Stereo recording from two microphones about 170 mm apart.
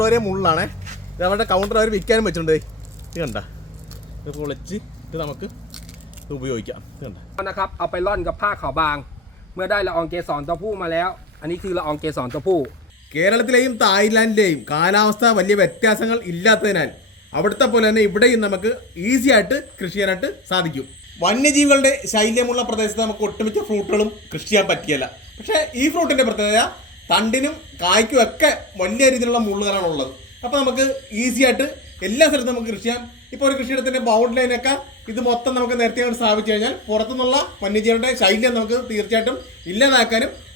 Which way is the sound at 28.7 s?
50° left (ahead or behind).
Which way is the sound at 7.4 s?
15° left (ahead or behind).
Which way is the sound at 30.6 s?
50° left (ahead or behind).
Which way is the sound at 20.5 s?
90° left.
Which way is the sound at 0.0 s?
15° left (ahead or behind).